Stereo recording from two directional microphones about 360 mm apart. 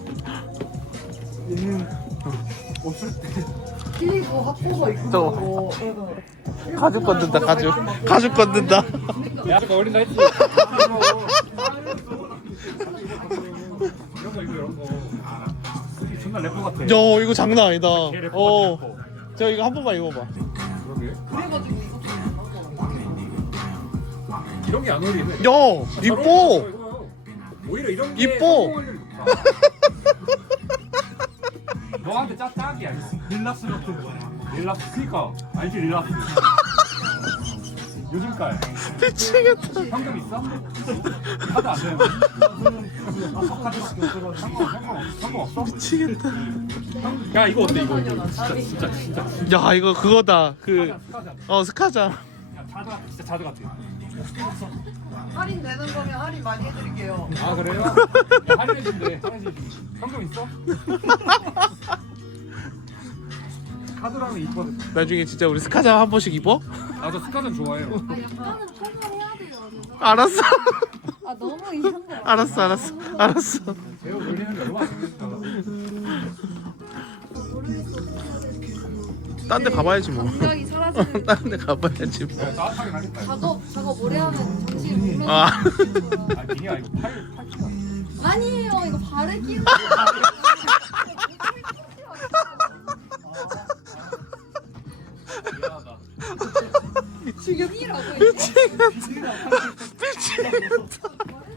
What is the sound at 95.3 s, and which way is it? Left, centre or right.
Gasp, centre.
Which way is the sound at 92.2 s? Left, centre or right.
Centre.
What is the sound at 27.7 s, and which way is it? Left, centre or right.
Speech, centre.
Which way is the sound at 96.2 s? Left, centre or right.
Centre.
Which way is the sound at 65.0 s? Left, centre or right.
Centre.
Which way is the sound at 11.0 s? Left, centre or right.
Centre.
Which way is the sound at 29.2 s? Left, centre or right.
Centre.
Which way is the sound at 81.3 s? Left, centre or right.
Centre.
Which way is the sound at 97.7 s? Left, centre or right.
Left.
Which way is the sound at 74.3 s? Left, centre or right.
Centre.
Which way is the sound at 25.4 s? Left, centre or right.
Centre.